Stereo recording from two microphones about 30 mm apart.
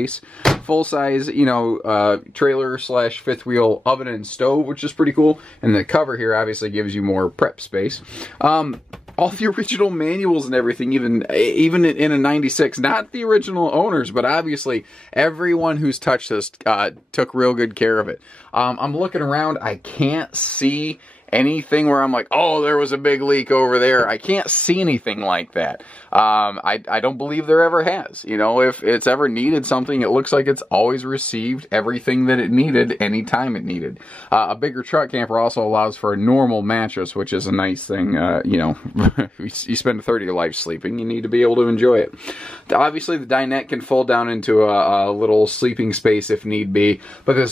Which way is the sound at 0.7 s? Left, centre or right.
Left.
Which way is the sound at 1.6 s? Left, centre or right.
Left.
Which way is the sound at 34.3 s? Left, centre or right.
Left.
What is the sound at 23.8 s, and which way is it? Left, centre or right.
Speech, left.